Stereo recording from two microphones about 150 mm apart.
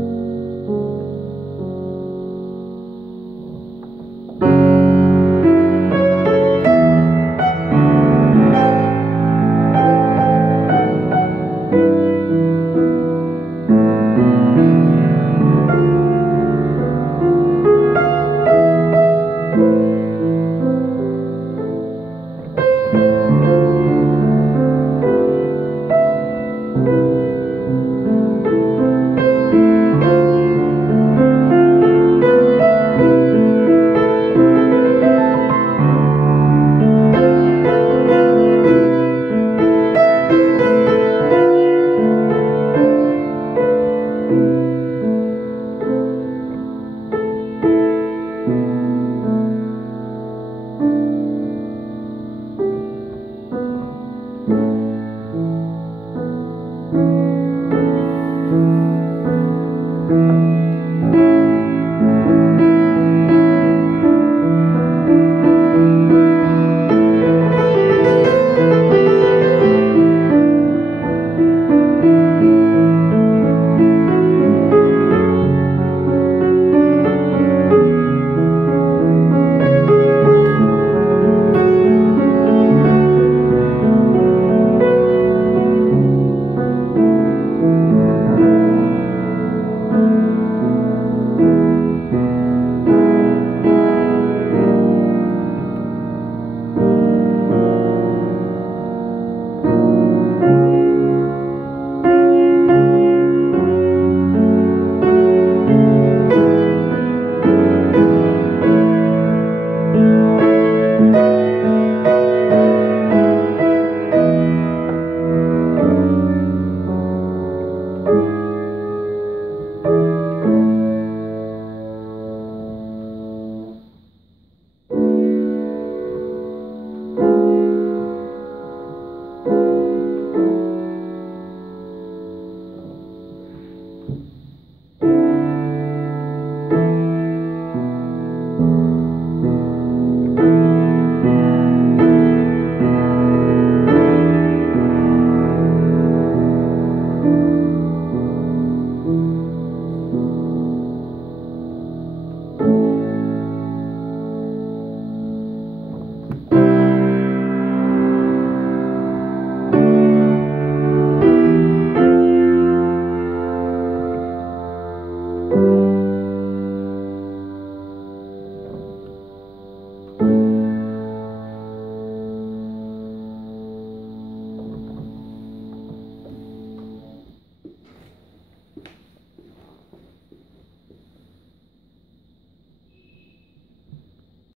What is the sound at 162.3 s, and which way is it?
Music, 5° right (ahead or behind).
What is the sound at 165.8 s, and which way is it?
Music, 20° right (ahead or behind).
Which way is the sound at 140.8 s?
10° right (ahead or behind).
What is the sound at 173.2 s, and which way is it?
Music, 15° right (ahead or behind).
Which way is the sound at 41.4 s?
5° right (ahead or behind).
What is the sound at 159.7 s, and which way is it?
Music, 15° right (ahead or behind).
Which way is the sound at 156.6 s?
10° right (ahead or behind).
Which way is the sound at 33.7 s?
Centre (ahead or behind).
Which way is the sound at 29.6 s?
5° right (ahead or behind).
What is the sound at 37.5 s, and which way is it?
Music, 5° right (ahead or behind).